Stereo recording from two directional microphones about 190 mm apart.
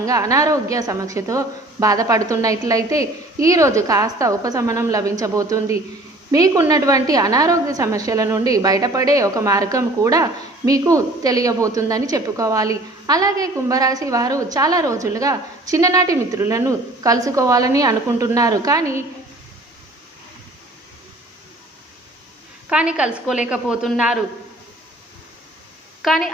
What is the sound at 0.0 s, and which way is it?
A woman's voice, 15° right (ahead or behind).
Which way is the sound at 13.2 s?
20° right (ahead or behind).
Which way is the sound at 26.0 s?
Centre (ahead or behind).